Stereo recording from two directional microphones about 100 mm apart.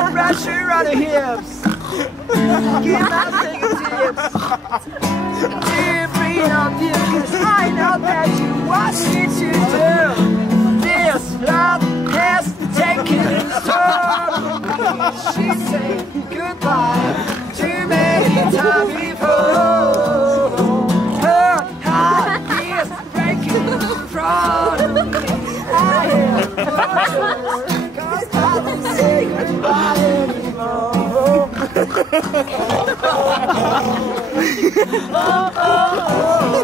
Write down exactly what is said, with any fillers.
Right shoe right her hips. Give my fingertips. Dear freedom, you, 'cause I know that you want me to do. This love has taken its toll. She said goodbye too many times before. Her heart is breaking in front of me. I have no choice, 'cause I don't say goodbye anymore. Oh, oh, oh, oh, oh.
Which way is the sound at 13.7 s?
35° left (ahead or behind).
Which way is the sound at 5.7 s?
Centre (ahead or behind).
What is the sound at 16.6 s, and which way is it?
Music, centre (ahead or behind).